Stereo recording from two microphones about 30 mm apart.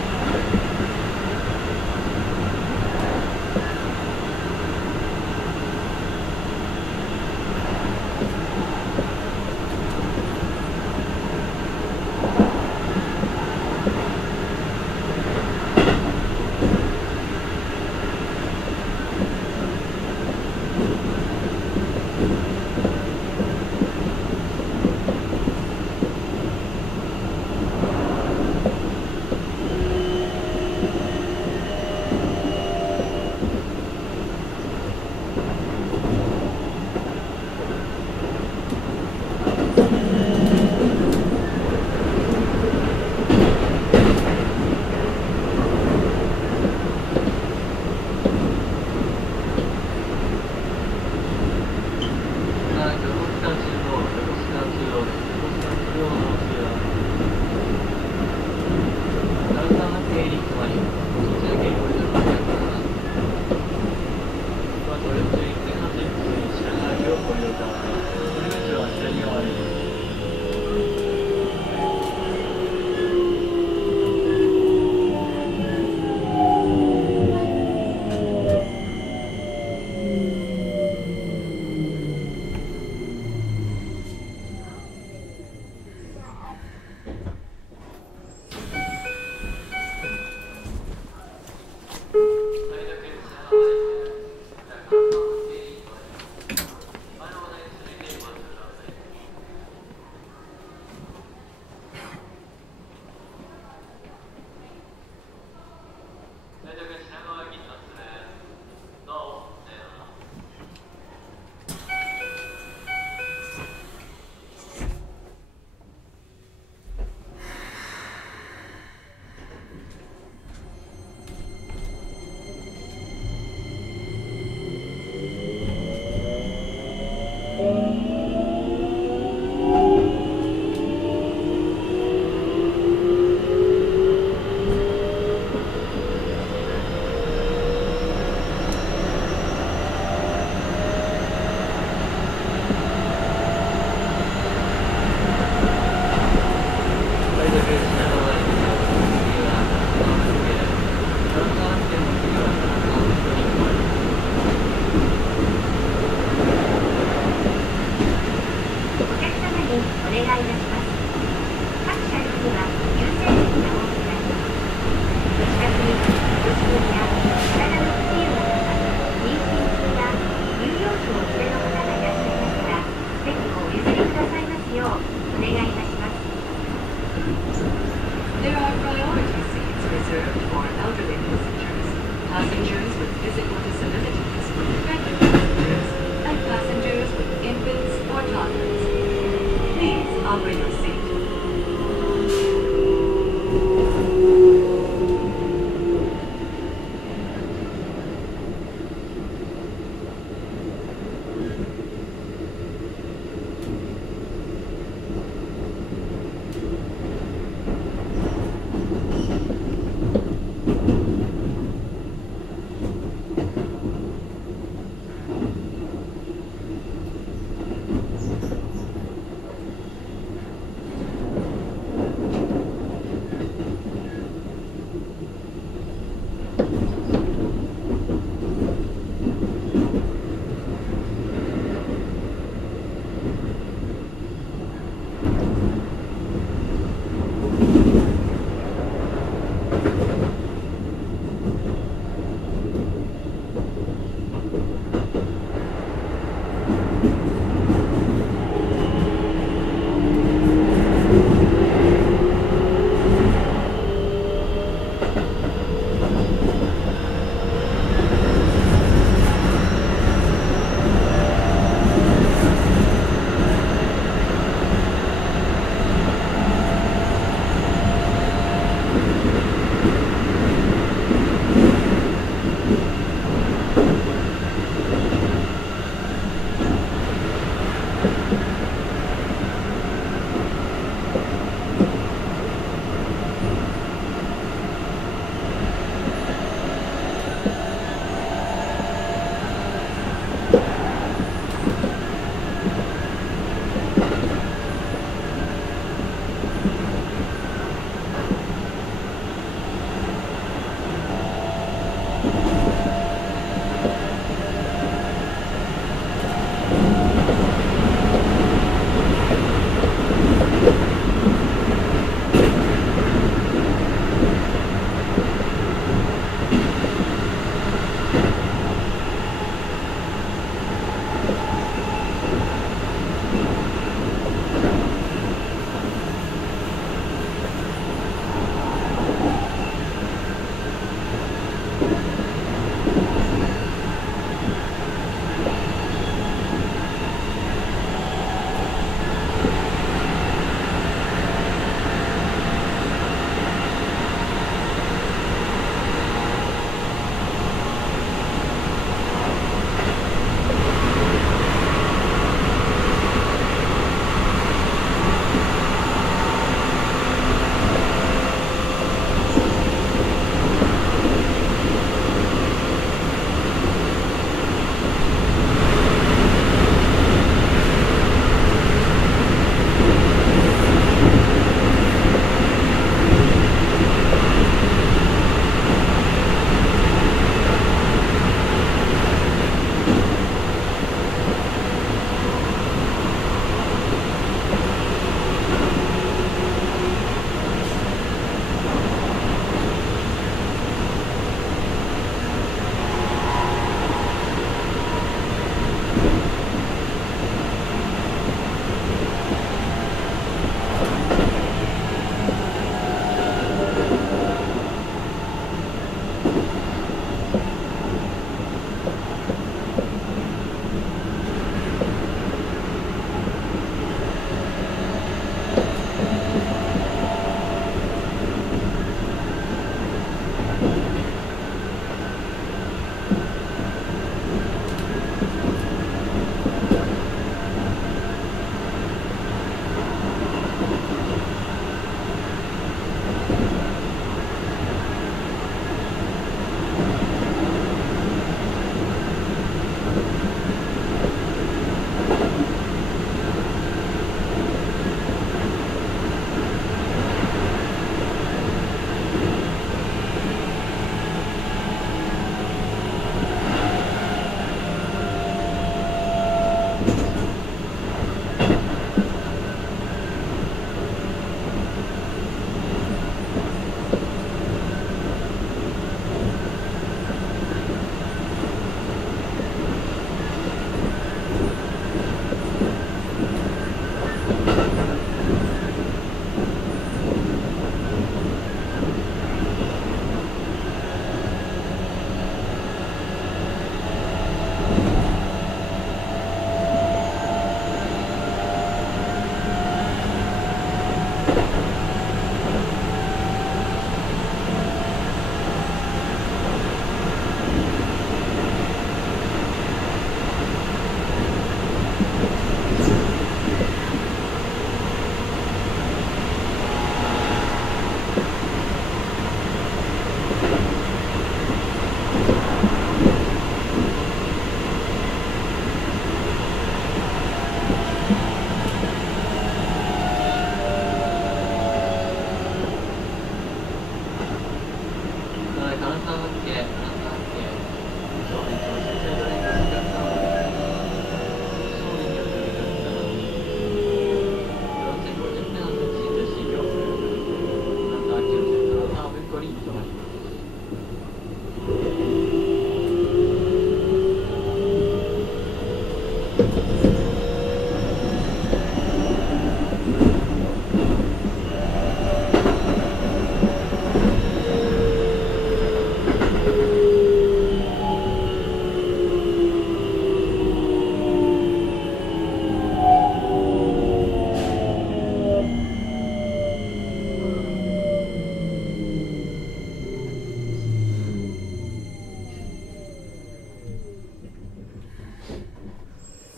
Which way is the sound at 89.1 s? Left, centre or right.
Right.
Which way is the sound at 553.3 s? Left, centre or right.
Centre.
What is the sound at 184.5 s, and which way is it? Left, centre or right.
Train, centre.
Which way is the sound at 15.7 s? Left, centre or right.
Centre.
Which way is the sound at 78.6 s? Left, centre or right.
Centre.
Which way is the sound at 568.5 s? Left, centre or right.
Centre.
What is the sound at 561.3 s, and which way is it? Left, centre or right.
Music, centre.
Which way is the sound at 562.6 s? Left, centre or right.
Centre.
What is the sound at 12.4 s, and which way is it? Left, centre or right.
Train, centre.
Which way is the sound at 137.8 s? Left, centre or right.
Centre.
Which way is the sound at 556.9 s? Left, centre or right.
Centre.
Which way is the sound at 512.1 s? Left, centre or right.
Centre.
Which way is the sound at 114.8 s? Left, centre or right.
Centre.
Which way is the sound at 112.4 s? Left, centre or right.
Right.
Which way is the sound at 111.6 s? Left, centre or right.
Centre.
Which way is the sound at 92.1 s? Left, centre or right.
Right.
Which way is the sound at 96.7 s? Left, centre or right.
Right.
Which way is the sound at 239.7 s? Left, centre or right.
Centre.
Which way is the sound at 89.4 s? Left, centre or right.
Centre.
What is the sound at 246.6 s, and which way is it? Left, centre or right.
Train, centre.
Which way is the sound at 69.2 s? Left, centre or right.
Centre.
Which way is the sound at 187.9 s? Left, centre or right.
Centre.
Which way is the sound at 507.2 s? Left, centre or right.
Centre.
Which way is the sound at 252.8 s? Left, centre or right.
Centre.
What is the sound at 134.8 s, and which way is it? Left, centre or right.
Train, centre.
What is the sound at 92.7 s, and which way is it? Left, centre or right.
Music, centre.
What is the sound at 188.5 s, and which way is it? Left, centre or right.
Train, centre.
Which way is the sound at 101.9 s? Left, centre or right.
Right.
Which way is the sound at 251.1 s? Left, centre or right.
Centre.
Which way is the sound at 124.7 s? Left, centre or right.
Centre.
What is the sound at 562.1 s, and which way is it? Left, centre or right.
Train, centre.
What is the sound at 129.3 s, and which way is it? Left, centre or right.
Vehicle, centre.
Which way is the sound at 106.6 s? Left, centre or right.
Centre.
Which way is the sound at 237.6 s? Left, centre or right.
Centre.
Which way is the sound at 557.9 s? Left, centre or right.
Centre.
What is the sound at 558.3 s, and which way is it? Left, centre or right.
Vehicle, centre.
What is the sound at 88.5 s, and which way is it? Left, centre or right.
Vehicle, right.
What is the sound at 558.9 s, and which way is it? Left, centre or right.
Train, centre.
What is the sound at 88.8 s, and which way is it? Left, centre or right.
Vehicle, right.